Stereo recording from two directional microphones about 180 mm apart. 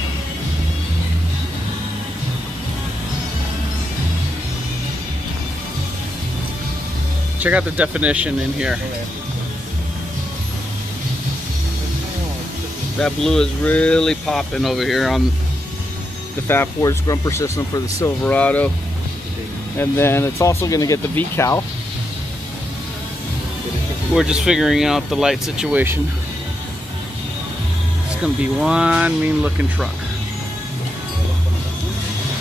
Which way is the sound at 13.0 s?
5° left (ahead or behind).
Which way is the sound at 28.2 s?
5° right (ahead or behind).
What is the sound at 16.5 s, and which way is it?
Speech, 15° left (ahead or behind).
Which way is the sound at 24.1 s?
5° right (ahead or behind).